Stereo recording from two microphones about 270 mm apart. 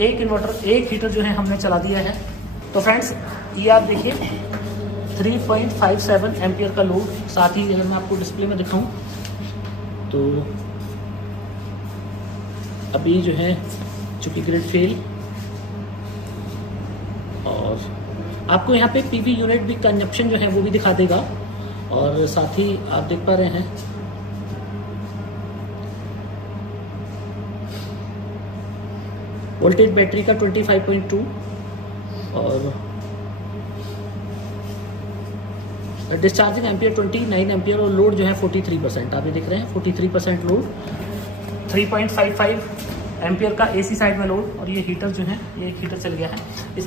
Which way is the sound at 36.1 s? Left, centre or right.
Left.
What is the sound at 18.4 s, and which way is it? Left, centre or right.
A woman's voice, left.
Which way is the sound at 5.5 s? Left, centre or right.
Centre.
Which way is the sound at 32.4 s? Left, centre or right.
Left.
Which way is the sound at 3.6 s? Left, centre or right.
Centre.